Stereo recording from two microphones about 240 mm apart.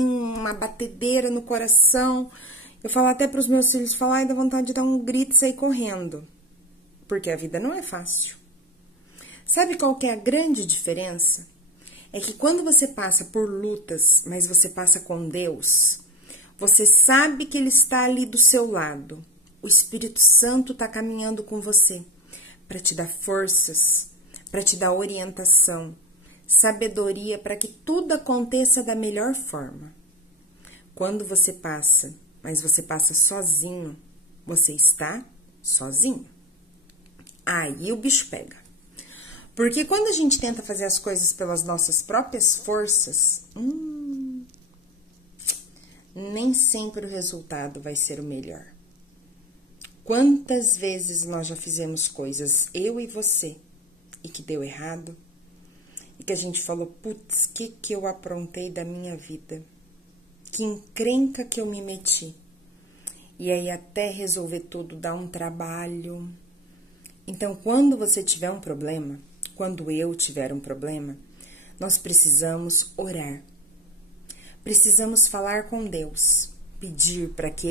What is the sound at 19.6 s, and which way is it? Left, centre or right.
A woman's voice, left.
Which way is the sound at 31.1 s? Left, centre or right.
Left.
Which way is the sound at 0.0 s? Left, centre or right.
Left.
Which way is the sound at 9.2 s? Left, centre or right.
Left.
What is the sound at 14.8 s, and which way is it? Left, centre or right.
A woman's voice, left.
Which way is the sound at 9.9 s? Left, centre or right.
Left.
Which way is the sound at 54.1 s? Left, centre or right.
Left.